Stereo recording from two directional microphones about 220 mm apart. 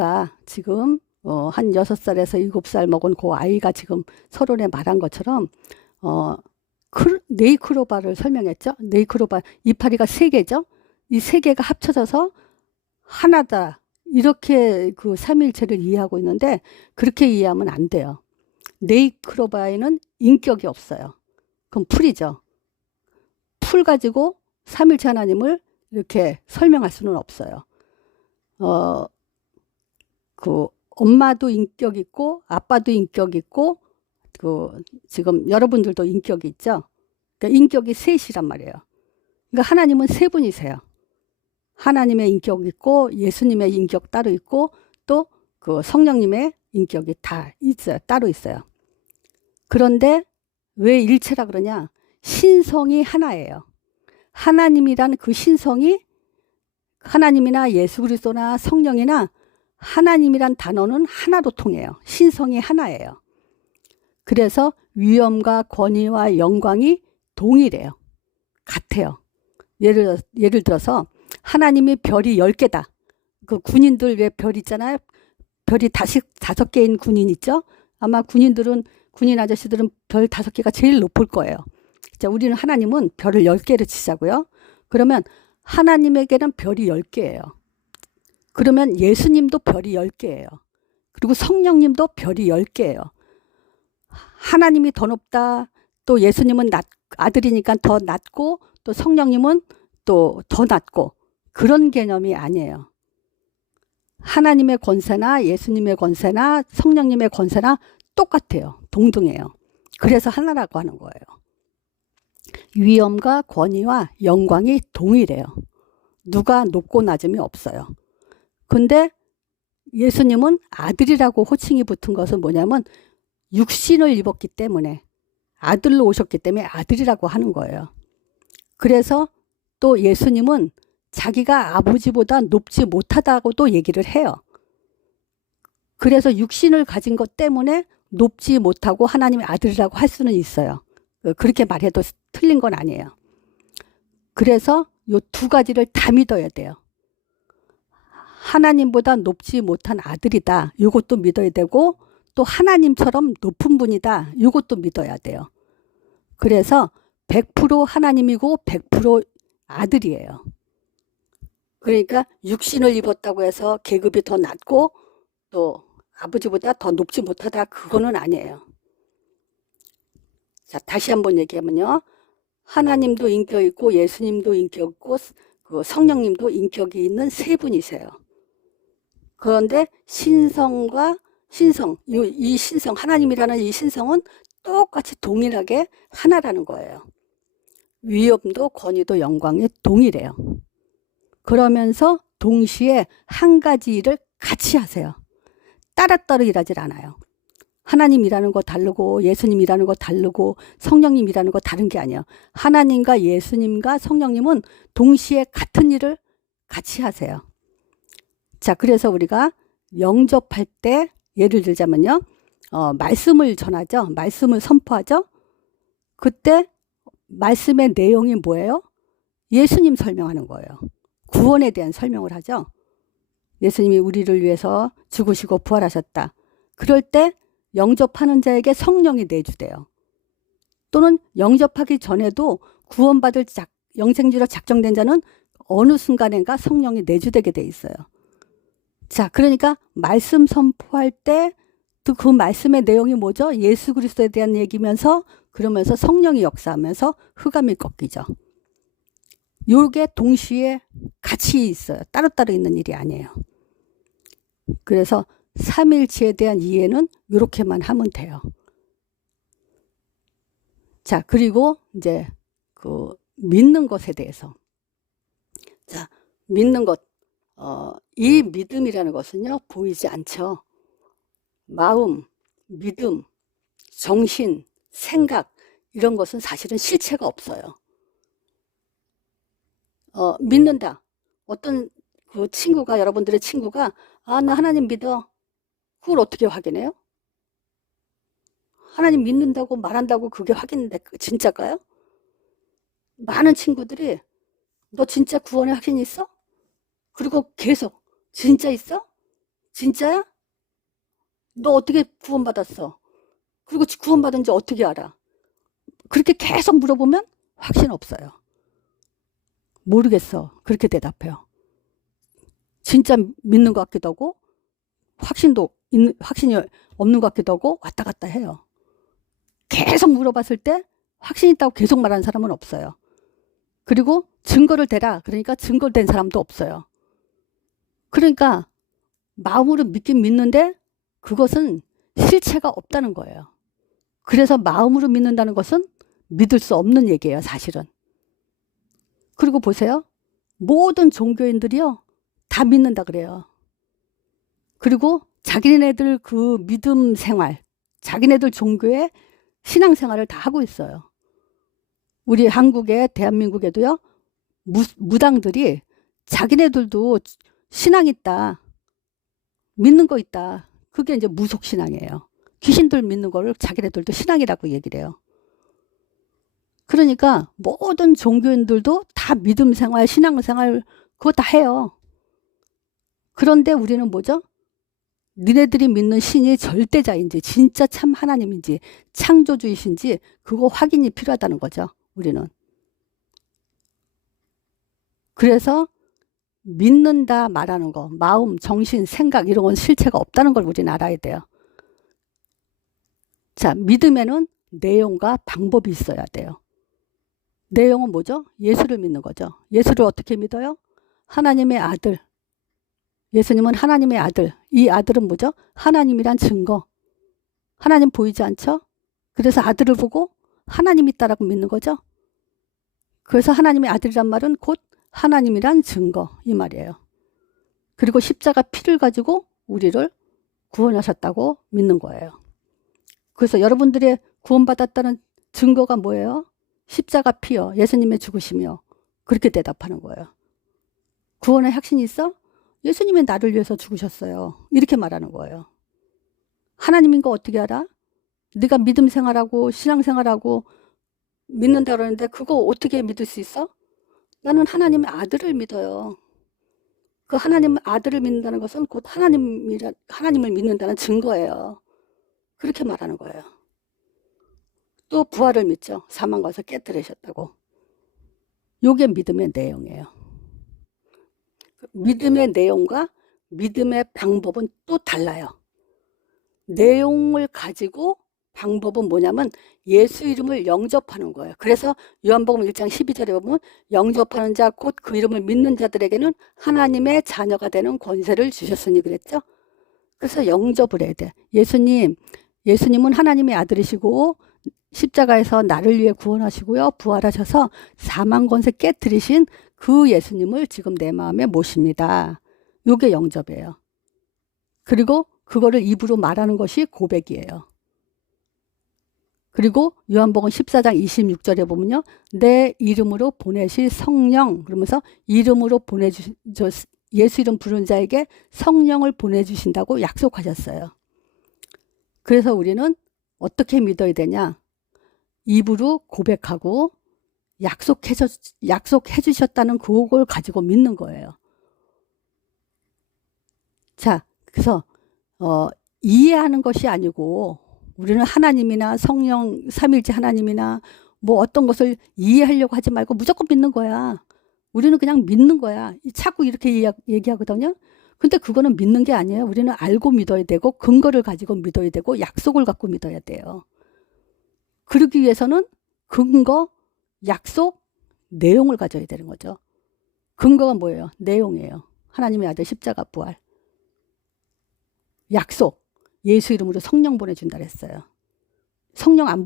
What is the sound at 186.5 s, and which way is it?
Speech, 45° left (ahead or behind).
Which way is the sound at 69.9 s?
45° left (ahead or behind).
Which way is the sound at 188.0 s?
45° left (ahead or behind).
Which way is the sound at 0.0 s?
45° left (ahead or behind).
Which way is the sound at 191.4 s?
45° left (ahead or behind).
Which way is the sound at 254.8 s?
45° left (ahead or behind).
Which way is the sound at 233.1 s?
45° left (ahead or behind).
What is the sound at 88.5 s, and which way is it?
Speech, 45° left (ahead or behind).